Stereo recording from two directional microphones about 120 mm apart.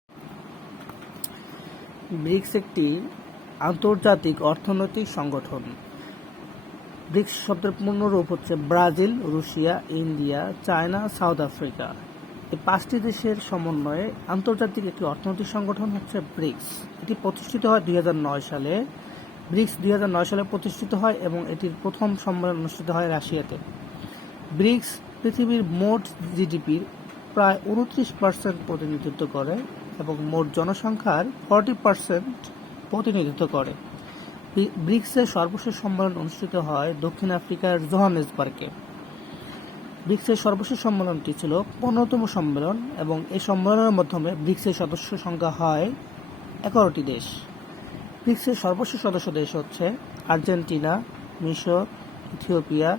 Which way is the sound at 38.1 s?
40° left (ahead or behind).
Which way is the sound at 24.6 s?
30° left (ahead or behind).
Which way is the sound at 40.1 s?
30° left (ahead or behind).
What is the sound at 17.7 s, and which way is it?
Speech, 30° left (ahead or behind).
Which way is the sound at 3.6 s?
15° left (ahead or behind).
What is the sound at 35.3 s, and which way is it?
Speech, 30° left (ahead or behind).